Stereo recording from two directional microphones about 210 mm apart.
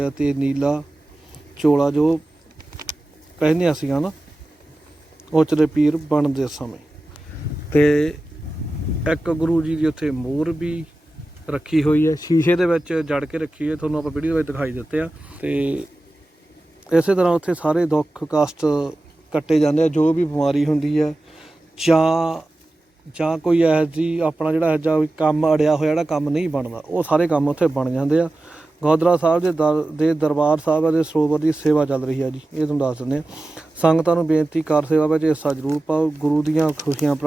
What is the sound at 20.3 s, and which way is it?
Speech, centre (ahead or behind).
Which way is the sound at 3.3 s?
5° right (ahead or behind).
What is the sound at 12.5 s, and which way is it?
Speech, centre (ahead or behind).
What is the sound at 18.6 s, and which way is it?
A man's voice, 5° right (ahead or behind).